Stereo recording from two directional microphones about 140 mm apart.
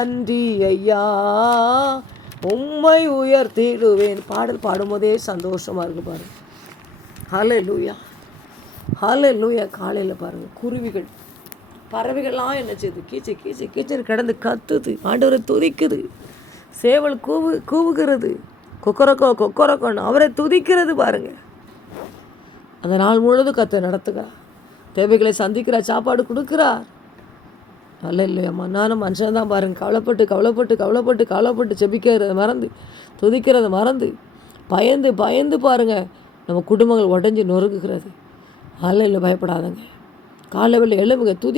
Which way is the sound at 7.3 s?
25° left (ahead or behind).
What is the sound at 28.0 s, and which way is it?
Speech, 30° left (ahead or behind).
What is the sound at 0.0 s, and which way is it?
Speech, 25° left (ahead or behind).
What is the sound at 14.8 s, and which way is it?
Speech, 55° right (ahead or behind).